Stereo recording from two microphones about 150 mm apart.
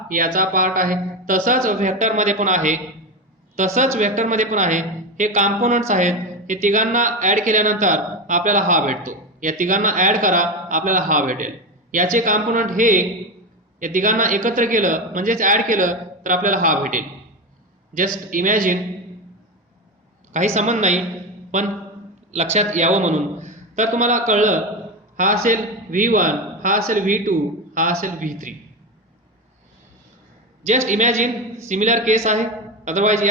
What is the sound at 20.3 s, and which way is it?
A man's voice, 50° right (ahead or behind).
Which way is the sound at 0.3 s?
65° right (ahead or behind).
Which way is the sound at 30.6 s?
55° right (ahead or behind).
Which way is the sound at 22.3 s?
45° right (ahead or behind).